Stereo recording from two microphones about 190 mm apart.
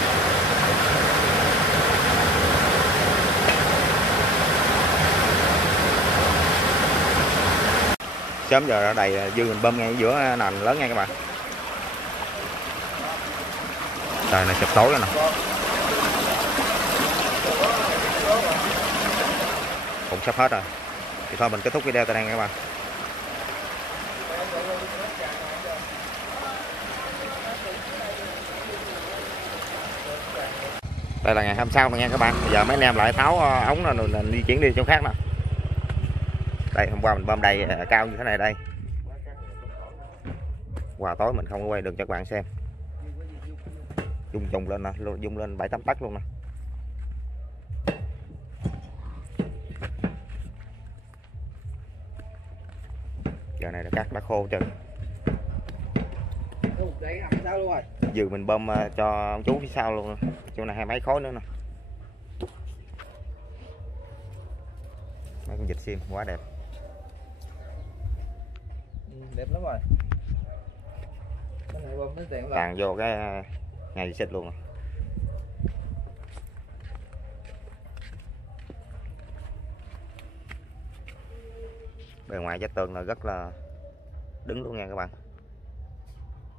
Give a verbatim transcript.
Sớm giờ ở đây dư mình bơm ngay giữa nền lớn nha các bạn. Trời này sụp tối rồi nè. Cũng sắp hết rồi. Thì thôi mình kết thúc video tại đây nha các bạn. Đây là ngày hôm sau rồi nha các bạn. Bây giờ mấy anh em lại tháo ống rồi mình di chuyển đi chỗ khác nè. Đây hôm qua mình bơm đầy cao như thế này đây. Qua tối mình không có quay được cho các bạn xem. Dung trùng lên nè, dung lên bảy tám tấc luôn nè. Giờ này là cắt đã khô chân. Dừ mình bơm cho ông chú phía sau luôn. Chỗ này hai mấy khối nữa nè. Mấy con vịt xiêm quá đẹp. Đẹp lắm rồi. Tàn vô cái ngày xịt luôn. Bề ngoài vách tường là rất là đứng luôn nha các bạn.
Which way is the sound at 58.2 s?
10° left (ahead or behind).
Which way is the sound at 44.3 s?
5° left (ahead or behind).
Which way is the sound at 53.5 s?
10° left (ahead or behind).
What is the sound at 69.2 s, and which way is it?
Speech, 35° left (ahead or behind).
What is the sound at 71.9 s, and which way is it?
Speech, 40° right (ahead or behind).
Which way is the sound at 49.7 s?
15° right (ahead or behind).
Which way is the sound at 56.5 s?
45° right (ahead or behind).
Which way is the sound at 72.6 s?
10° left (ahead or behind).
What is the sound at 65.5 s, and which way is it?
Speech, 10° left (ahead or behind).